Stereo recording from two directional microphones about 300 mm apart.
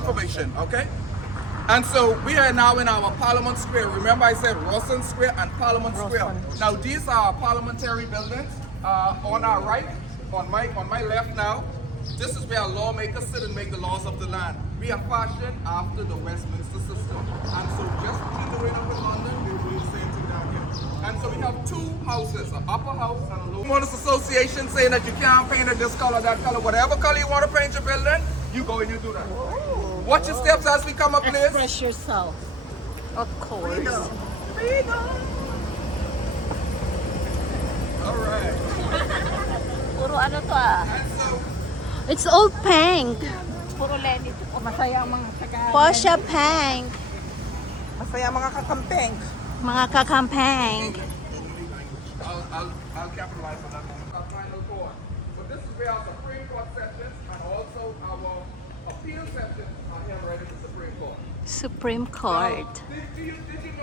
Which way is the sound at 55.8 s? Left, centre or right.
Left.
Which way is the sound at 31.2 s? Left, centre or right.
Right.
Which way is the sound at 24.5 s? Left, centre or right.
Centre.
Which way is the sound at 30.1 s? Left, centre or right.
Centre.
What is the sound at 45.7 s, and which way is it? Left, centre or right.
Speech, centre.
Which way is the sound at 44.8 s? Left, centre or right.
Left.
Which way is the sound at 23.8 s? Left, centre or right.
Centre.